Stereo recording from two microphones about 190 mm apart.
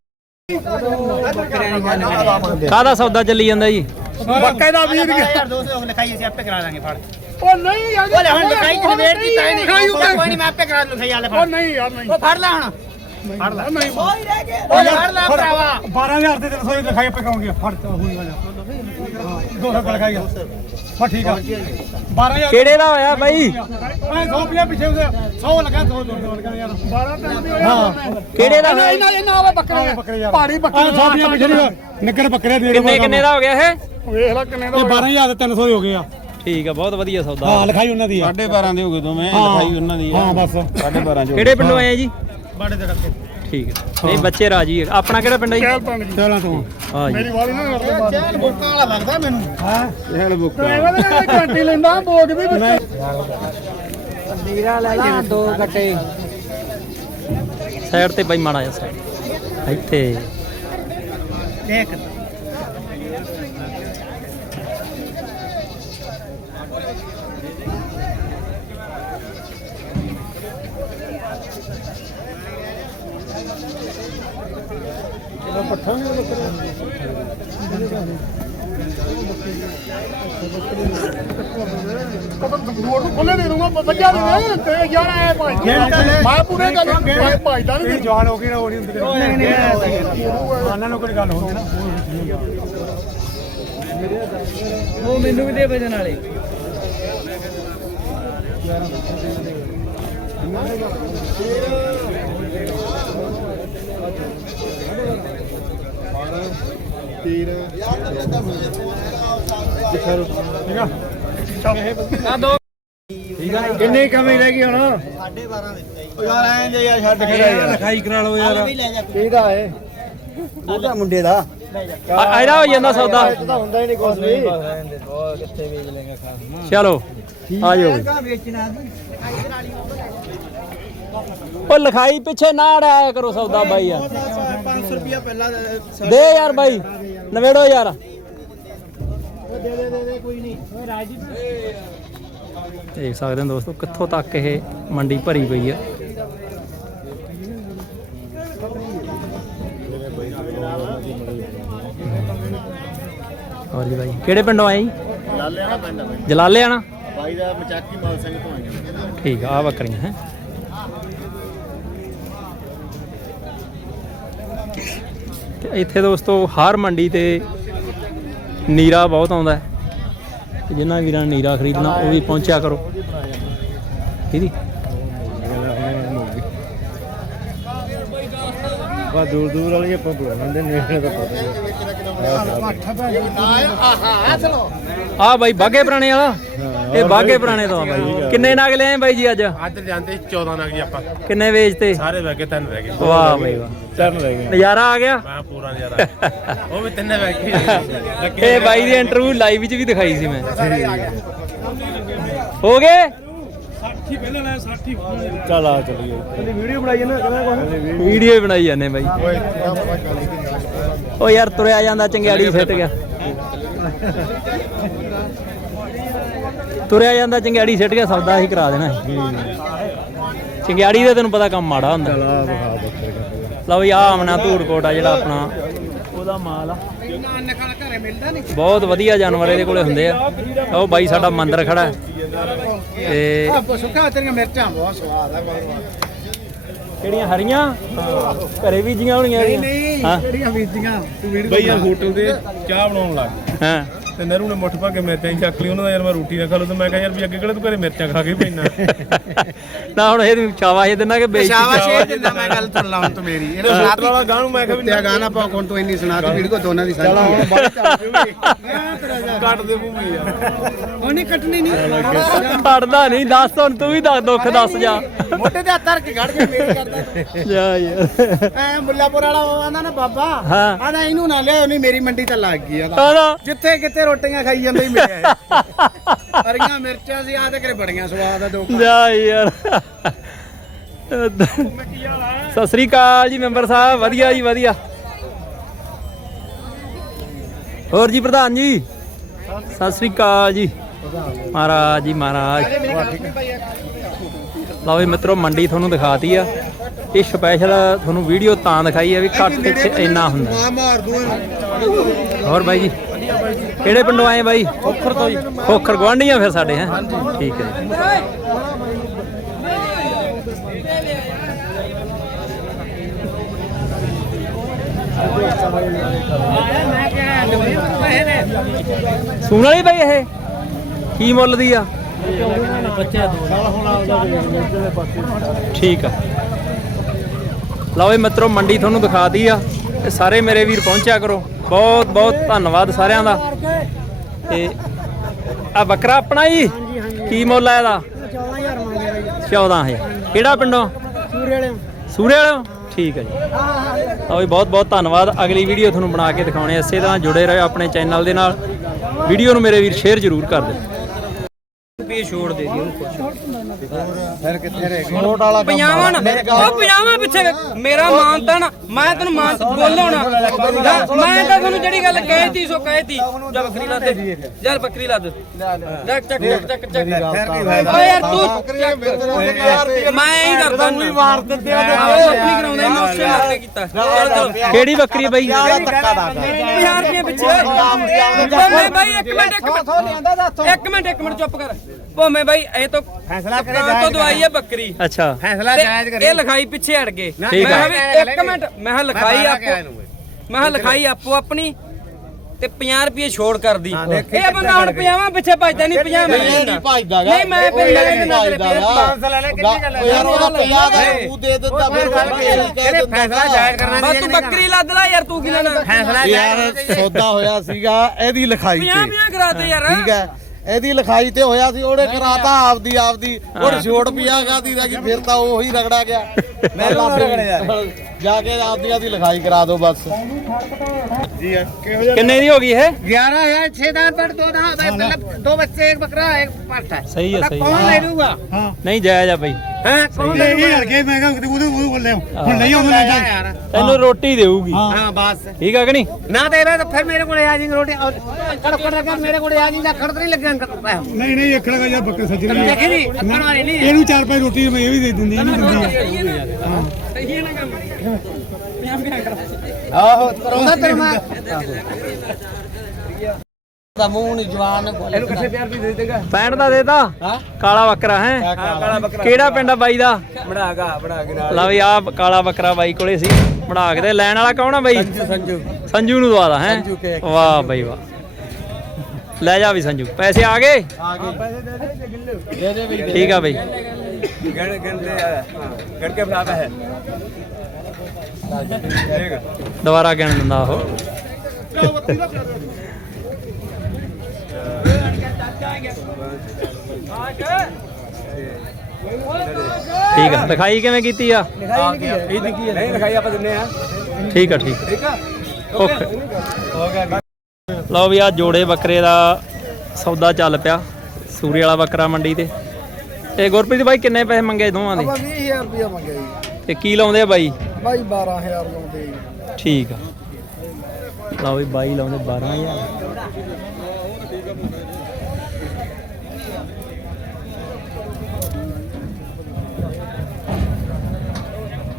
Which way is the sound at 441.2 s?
55° left (ahead or behind).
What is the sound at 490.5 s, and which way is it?
Speech, 5° left (ahead or behind).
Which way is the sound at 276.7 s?
60° right (ahead or behind).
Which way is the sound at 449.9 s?
25° left (ahead or behind).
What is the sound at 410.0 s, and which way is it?
Speech, 20° right (ahead or behind).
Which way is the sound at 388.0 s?
10° right (ahead or behind).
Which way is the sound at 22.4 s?
10° left (ahead or behind).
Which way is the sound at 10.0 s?
10° right (ahead or behind).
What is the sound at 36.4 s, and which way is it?
Speech, centre (ahead or behind).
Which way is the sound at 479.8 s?
5° left (ahead or behind).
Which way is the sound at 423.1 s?
60° right (ahead or behind).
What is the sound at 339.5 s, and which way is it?
Speech, 5° left (ahead or behind).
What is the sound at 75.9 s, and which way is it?
Speech, 35° left (ahead or behind).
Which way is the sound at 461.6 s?
5° left (ahead or behind).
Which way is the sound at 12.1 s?
10° right (ahead or behind).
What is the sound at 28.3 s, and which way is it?
Speech, 15° left (ahead or behind).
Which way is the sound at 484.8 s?
65° right (ahead or behind).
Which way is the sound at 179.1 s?
60° right (ahead or behind).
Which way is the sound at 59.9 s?
5° left (ahead or behind).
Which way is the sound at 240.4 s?
55° right (ahead or behind).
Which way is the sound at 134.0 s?
40° left (ahead or behind).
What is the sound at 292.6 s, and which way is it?
A man's voice, 55° left (ahead or behind).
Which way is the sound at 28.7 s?
35° left (ahead or behind).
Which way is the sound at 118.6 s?
30° left (ahead or behind).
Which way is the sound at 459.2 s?
5° left (ahead or behind).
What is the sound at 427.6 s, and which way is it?
Speech, 60° right (ahead or behind).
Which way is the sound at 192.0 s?
10° right (ahead or behind).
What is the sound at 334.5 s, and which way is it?
Speech, 5° left (ahead or behind).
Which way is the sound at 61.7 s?
65° right (ahead or behind).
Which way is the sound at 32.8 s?
Centre (ahead or behind).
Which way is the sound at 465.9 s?
5° right (ahead or behind).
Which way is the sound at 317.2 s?
65° right (ahead or behind).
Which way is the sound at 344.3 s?
Centre (ahead or behind).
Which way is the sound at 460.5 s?
10° right (ahead or behind).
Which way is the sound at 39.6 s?
30° left (ahead or behind).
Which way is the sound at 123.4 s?
35° right (ahead or behind).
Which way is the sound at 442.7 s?
30° right (ahead or behind).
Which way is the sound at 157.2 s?
40° right (ahead or behind).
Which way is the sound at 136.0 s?
20° left (ahead or behind).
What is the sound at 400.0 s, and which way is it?
Speech, 25° right (ahead or behind).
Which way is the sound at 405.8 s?
10° right (ahead or behind).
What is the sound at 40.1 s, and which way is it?
A man's voice, 50° right (ahead or behind).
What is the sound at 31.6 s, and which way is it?
A man's voice, 55° right (ahead or behind).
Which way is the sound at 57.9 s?
5° left (ahead or behind).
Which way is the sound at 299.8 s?
10° left (ahead or behind).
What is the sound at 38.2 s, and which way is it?
Speech, 30° left (ahead or behind).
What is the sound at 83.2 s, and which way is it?
Speech, 10° left (ahead or behind).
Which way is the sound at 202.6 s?
10° left (ahead or behind).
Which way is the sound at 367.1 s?
15° right (ahead or behind).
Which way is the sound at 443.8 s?
40° left (ahead or behind).